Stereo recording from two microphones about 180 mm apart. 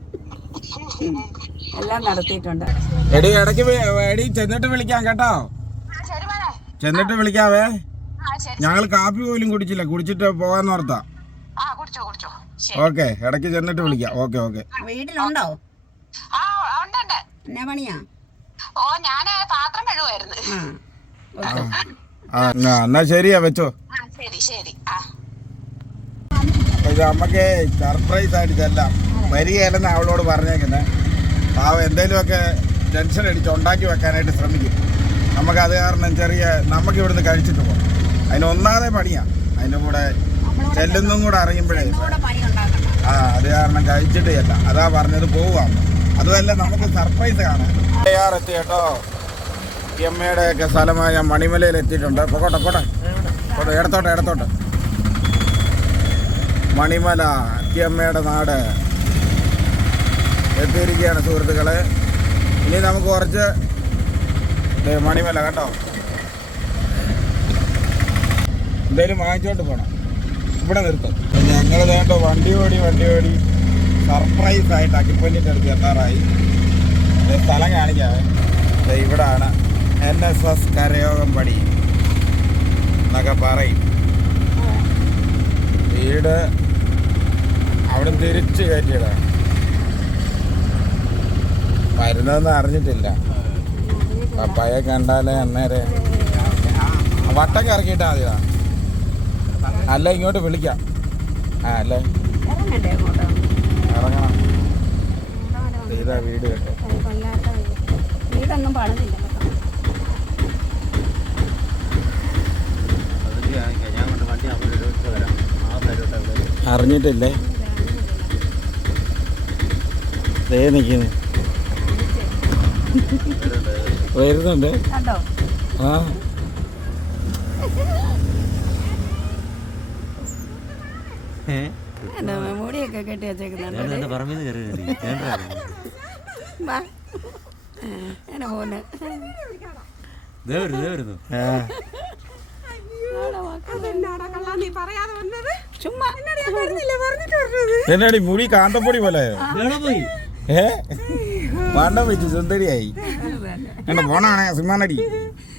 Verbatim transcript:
എല്ലാം നടത്തിയിട്ടുണ്ട്. എടി ഇടയ്ക്ക് എടി ചെന്നിട്ട് വിളിക്കാം കേട്ടോ, ചെന്നിട്ട് വിളിക്കാവേ. ഞങ്ങൾ കാപ്പി പോലും കുടിച്ചില്ല, കുടിച്ചിട്ട് പോകാന്ന് ഓർത്താ. ഓക്കെ, ഇടയ്ക്ക് ചെന്നിട്ട് വിളിക്കാം. Okay okay. വീട്ടിലുണ്ടോ? എന്നാ പണിയാ? ഓ ഞാന് പാത്രം കഴുകുവായിരുന്നു. എന്നാ ശരിയാ, വെച്ചോ. ഇത് നമുക്ക് സർപ്രൈസ് ആയിട്ട് ചെല്ലാം. വരികയല്ലെന്ന് അവളോട് പറഞ്ഞേക്കുന്നത്. പാവം എന്തെങ്കിലുമൊക്കെ ടെൻഷൻ അടിച്ച് ഉണ്ടാക്കി വെക്കാനായിട്ട് ശ്രമിക്കും. നമുക്കത് കാരണം ചെറിയ നമുക്ക് ഇവിടുന്ന് കഴിച്ചിട്ട് പോകാം. അതിന് ഒന്നാതെ പണിയാണ്. അതിൻ്റെ കൂടെ ചെല്ലുന്നും കൂടെ അറിയുമ്പോഴേ ആ അത് കാരണം കഴിച്ചിട്ട് ചെല്ലാം. അതാ പറഞ്ഞത് പോവാം. അതുമല്ല നമുക്ക് സർപ്രൈസ് കാണാം. എത്തി കേട്ടോ. ഈ അമ്മയുടെ ഒക്കെ സ്ഥലമായ മണിമലയിൽ എത്തിയിട്ടുണ്ട്. പോട്ടെ പോട്ടെ പോട്ടെ ഇടത്തോട്ടെ ഇടത്തോട്ടെ. മണിമല അമ്മയുടെ നാട് എത്തിയിരിക്കുകയാണ് സുഹൃത്തുക്കളെ. ഇനി നമുക്ക് കുറച്ച് മണിമല കേട്ടോ എന്തായാലും വാങ്ങിച്ചോണ്ട് പോകണം. ഇവിടെ നിർത്തും. ഞങ്ങൾ വേണ്ട വണ്ടി ഓടി വണ്ടി ഓടി സർപ്രൈസ് ആയിട്ട് അക്കിപ്പല്ലിൻ്റെ അടുത്ത് എത്താറായി. സ്ഥലം കാണിക്കാവേ. ഇവിടാണ് എൻ എസ് എസ് കരയോഗം പടി എന്നൊക്കെ പറയും. വീട് അവിടെ തിരിച്ച് കയറ്റിയിടാണ്. വരുന്നതെന്ന് അറിഞ്ഞിട്ടില്ല. പപ്പയെ കണ്ടാലേ അന്നേരെ വട്ടം കറക്കിയിട്ടാ മതിയാ. അല്ല ഇങ്ങോട്ട് വിളിക്കാം. ആ അല്ലേ ഇറങ്ങണം. ഇതാ വീട് കേട്ടോ. വീടൊന്നും പണിതില്ല. അറിഞ്ഞിട്ടില്ലേ? ദേ നിൽക്കുന്നു വരുന്നുണ്ട്. ആ മുടിയൊക്കെ കെട്ടി വെച്ചേക്കുന്നുണ്ട്. എന്നാടി മുടി കാന്തപ്പൊടി പോലെ ഏ വേണ്ട വെച്ച് സുന്ദരിയായി. എന്റെ ഫോണാണേ സിമാനടി.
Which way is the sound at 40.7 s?
15° left (ahead or behind).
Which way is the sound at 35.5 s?
20° left (ahead or behind).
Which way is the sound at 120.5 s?
40° left (ahead or behind).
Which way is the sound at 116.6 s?
30° left (ahead or behind).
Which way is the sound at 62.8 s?
20° left (ahead or behind).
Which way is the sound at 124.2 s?
30° left (ahead or behind).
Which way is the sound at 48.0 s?
5° left (ahead or behind).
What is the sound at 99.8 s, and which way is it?
Speech, 25° left (ahead or behind).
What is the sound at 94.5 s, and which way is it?
Speech, 25° left (ahead or behind).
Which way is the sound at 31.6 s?
20° left (ahead or behind).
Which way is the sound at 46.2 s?
15° left (ahead or behind).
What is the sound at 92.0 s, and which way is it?
Speech, 15° left (ahead or behind).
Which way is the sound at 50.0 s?
5° left (ahead or behind).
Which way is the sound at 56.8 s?
10° left (ahead or behind).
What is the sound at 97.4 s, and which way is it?
Speech, 30° left (ahead or behind).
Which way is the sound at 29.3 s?
20° left (ahead or behind).